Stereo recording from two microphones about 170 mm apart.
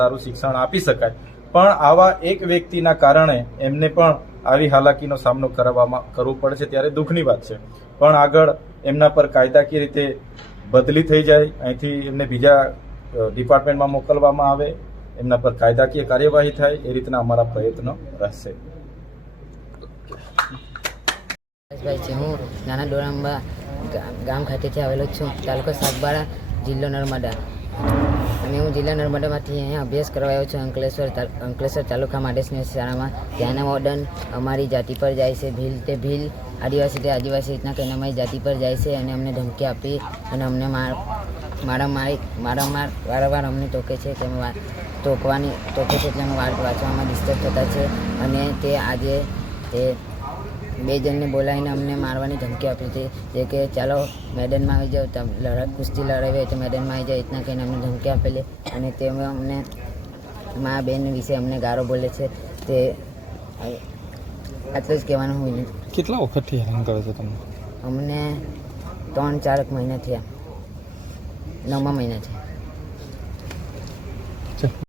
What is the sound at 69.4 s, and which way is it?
Speech, 15° right (ahead or behind).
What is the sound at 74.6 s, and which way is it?
Speech, 50° right (ahead or behind).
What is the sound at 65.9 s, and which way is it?
Speech, 45° right (ahead or behind).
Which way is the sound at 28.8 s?
15° right (ahead or behind).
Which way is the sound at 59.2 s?
15° right (ahead or behind).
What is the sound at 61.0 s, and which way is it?
Speech, 15° right (ahead or behind).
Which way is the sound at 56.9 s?
15° left (ahead or behind).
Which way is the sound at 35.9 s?
5° left (ahead or behind).